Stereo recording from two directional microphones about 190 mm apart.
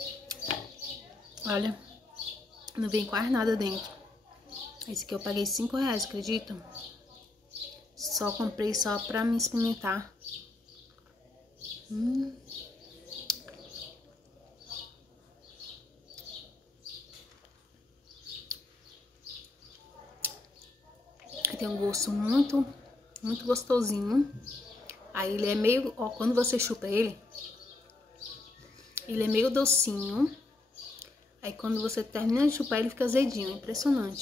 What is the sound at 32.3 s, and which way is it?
A woman's voice, 15° right (ahead or behind).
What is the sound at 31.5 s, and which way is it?
Speech, centre (ahead or behind).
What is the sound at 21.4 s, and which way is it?
A woman's voice, 15° right (ahead or behind).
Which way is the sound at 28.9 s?
10° right (ahead or behind).